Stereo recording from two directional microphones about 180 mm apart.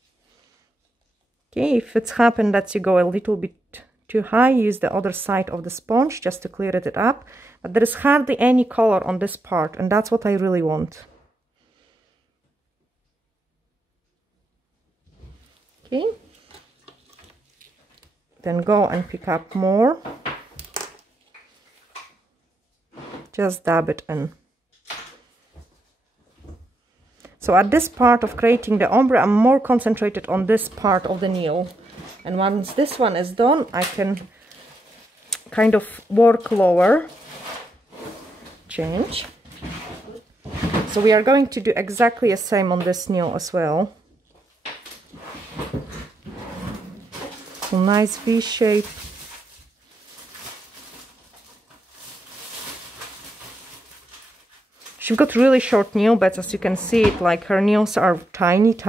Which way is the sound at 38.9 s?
30° right (ahead or behind).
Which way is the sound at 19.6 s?
20° right (ahead or behind).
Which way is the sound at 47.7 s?
20° right (ahead or behind).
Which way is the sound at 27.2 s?
15° right (ahead or behind).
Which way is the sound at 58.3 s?
15° right (ahead or behind).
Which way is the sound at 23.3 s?
15° right (ahead or behind).